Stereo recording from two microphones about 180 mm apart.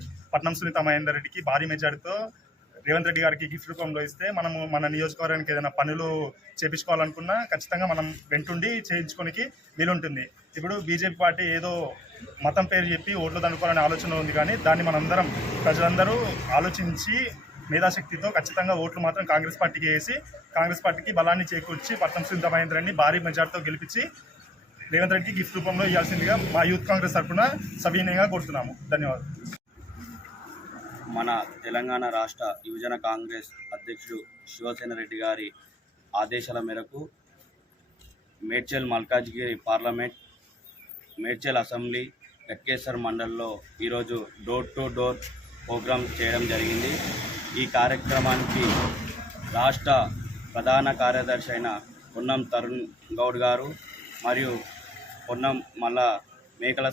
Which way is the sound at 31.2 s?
10° right (ahead or behind).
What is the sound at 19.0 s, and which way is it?
A man's voice, 15° right (ahead or behind).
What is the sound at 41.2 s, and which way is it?
Speech, 10° right (ahead or behind).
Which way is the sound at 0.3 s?
15° right (ahead or behind).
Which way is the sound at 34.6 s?
5° right (ahead or behind).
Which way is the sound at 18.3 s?
15° right (ahead or behind).